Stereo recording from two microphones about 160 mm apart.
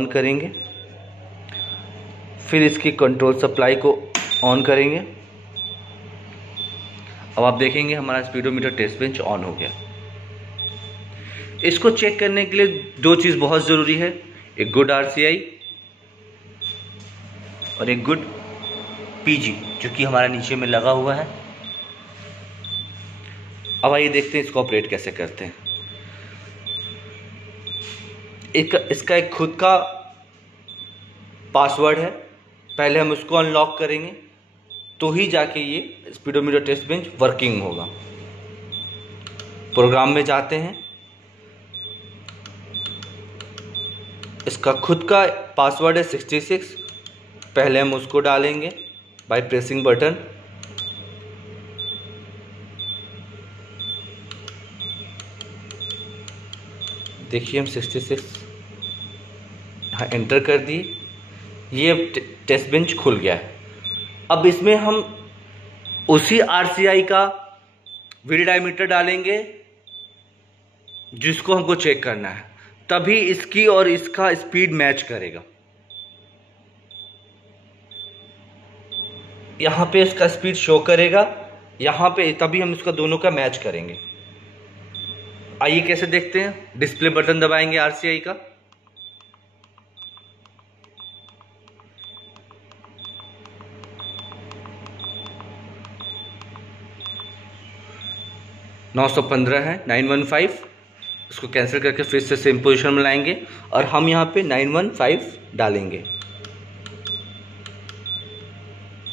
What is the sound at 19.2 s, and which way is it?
A man's voice, 5° left (ahead or behind).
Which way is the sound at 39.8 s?
Centre (ahead or behind).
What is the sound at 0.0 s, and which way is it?
A man's voice, 10° left (ahead or behind).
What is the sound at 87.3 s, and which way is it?
A man's voice, 10° left (ahead or behind).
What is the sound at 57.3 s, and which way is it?
Speech, 5° left (ahead or behind).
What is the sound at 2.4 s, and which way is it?
A man's voice, 10° left (ahead or behind).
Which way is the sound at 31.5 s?
5° left (ahead or behind).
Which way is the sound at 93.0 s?
20° left (ahead or behind).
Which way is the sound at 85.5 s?
5° left (ahead or behind).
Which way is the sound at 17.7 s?
5° left (ahead or behind).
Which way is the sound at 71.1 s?
10° left (ahead or behind).